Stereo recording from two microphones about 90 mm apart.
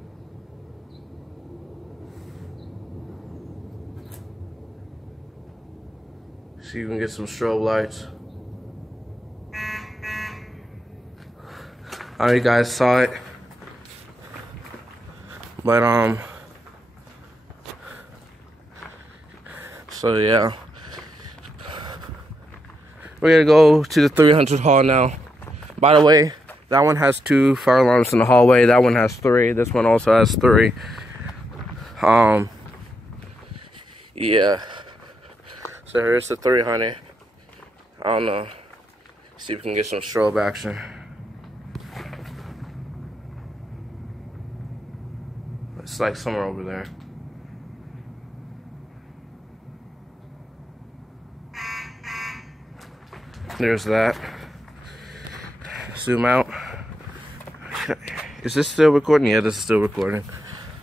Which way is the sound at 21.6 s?
60° right (ahead or behind).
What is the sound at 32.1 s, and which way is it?
Speech, 20° right (ahead or behind).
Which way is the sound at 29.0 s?
30° left (ahead or behind).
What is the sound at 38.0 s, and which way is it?
Speech, 85° right.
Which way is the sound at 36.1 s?
40° right (ahead or behind).